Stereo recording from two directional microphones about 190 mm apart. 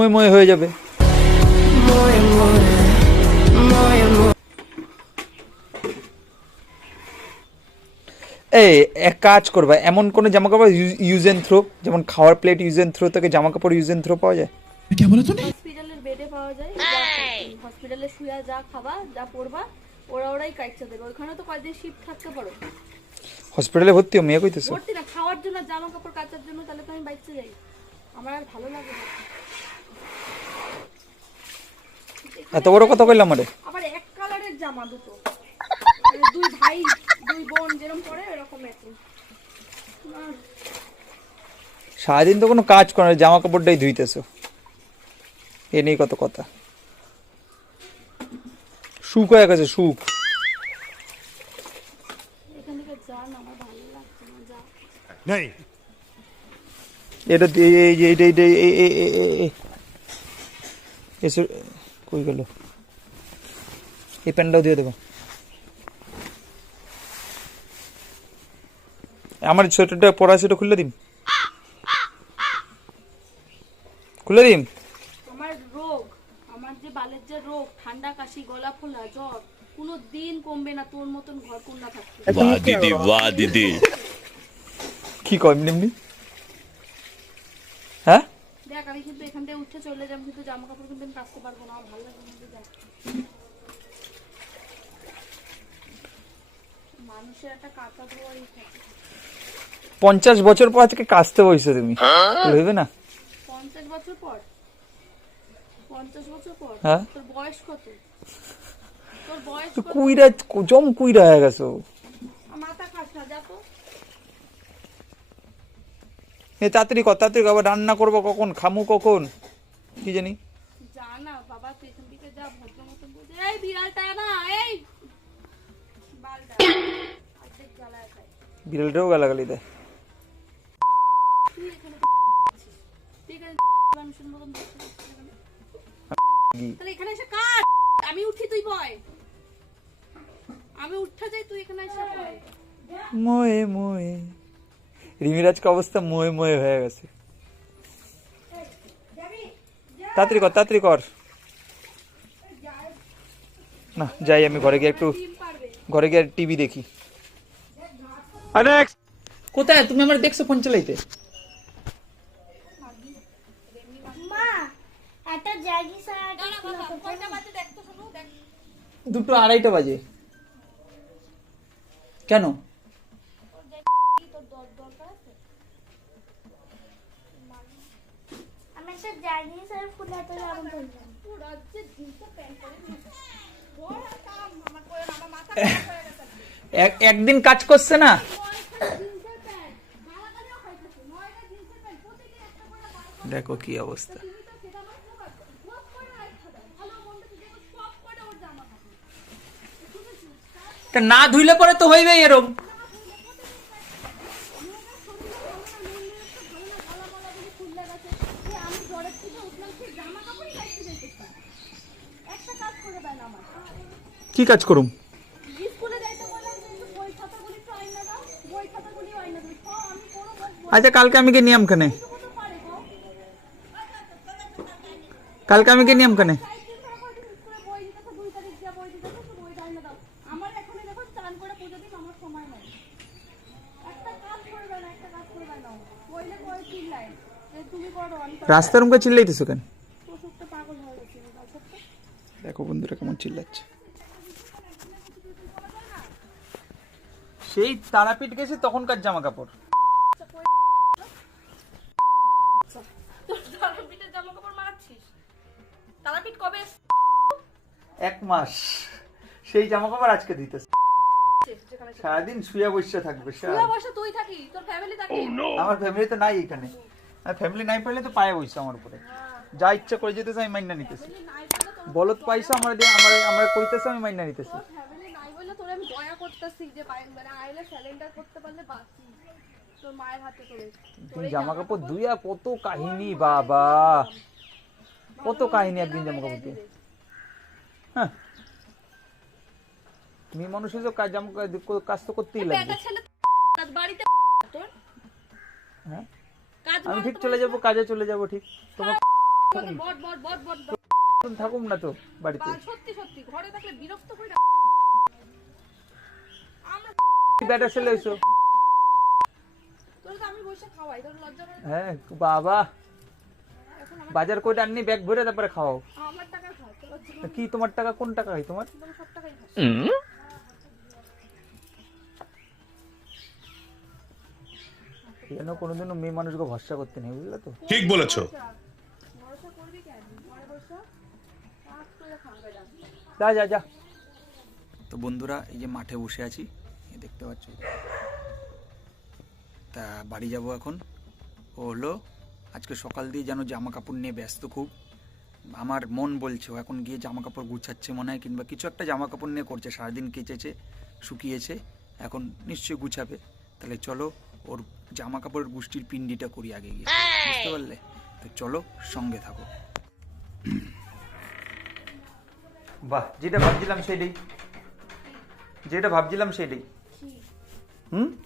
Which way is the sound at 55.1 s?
Centre (ahead or behind).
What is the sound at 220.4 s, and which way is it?
A man's voice, 15° right (ahead or behind).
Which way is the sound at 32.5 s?
10° right (ahead or behind).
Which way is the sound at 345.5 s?
5° right (ahead or behind).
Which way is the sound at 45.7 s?
10° right (ahead or behind).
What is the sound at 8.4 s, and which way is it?
Speech, 10° right (ahead or behind).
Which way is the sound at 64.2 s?
55° right (ahead or behind).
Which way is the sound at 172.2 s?
15° right (ahead or behind).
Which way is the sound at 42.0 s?
10° right (ahead or behind).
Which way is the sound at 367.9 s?
15° right (ahead or behind).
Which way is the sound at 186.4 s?
25° right (ahead or behind).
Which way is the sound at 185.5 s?
5° right (ahead or behind).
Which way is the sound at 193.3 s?
Centre (ahead or behind).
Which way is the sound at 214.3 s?
15° right (ahead or behind).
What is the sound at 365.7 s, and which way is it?
Speech, 15° right (ahead or behind).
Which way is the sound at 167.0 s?
5° right (ahead or behind).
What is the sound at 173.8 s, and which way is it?
Beep, centre (ahead or behind).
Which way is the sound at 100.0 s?
5° right (ahead or behind).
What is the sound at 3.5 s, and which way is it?
Music, centre (ahead or behind).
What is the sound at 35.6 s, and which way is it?
Chicken, centre (ahead or behind).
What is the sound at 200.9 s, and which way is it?
Speech, centre (ahead or behind).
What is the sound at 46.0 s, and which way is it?
Speech, 10° right (ahead or behind).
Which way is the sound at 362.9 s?
15° right (ahead or behind).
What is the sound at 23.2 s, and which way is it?
Speech, 10° right (ahead or behind).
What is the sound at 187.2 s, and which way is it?
Speech, 5° right (ahead or behind).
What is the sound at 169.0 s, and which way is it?
A woman's voice, 30° right (ahead or behind).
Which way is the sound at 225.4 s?
15° right (ahead or behind).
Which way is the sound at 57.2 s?
10° right (ahead or behind).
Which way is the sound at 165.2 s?
15° left (ahead or behind).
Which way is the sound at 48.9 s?
10° right (ahead or behind).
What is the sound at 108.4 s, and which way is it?
Speech, 10° right (ahead or behind).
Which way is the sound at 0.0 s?
10° right (ahead or behind).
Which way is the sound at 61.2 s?
40° right (ahead or behind).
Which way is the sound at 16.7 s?
Centre (ahead or behind).